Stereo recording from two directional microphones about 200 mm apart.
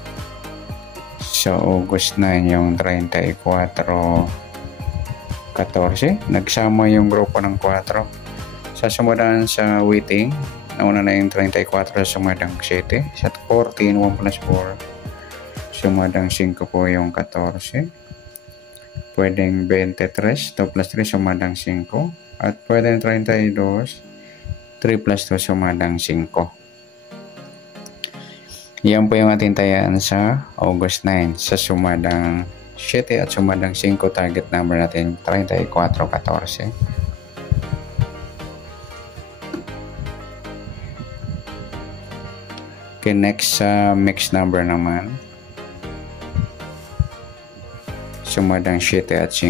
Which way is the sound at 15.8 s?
60° left (ahead or behind).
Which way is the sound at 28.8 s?
30° left (ahead or behind).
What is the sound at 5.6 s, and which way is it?
Speech, 40° left (ahead or behind).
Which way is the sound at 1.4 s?
35° left (ahead or behind).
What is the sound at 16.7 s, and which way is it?
Speech, 60° left (ahead or behind).